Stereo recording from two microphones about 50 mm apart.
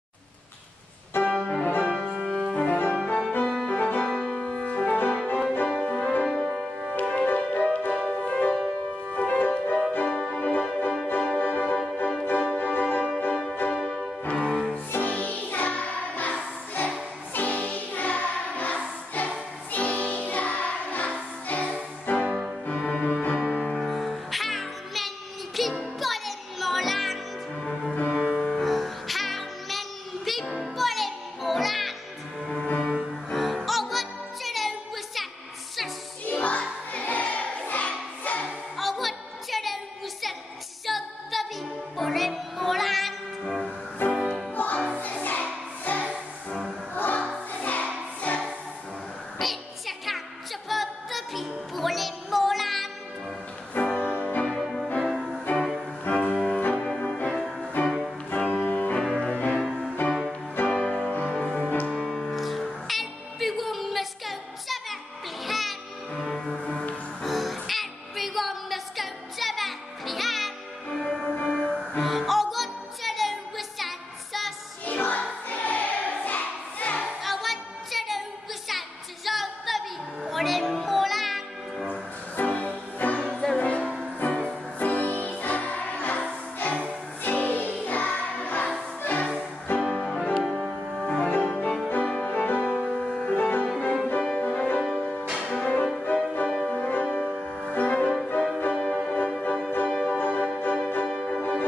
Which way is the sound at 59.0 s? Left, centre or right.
Centre.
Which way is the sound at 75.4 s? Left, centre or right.
Left.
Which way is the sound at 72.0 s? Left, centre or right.
Centre.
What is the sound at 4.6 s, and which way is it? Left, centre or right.
Music, left.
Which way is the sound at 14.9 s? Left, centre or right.
Left.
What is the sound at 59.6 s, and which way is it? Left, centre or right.
Music, centre.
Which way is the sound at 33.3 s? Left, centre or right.
Centre.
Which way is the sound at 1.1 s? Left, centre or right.
Left.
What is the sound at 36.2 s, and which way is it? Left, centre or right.
Music, left.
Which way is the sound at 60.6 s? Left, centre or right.
Centre.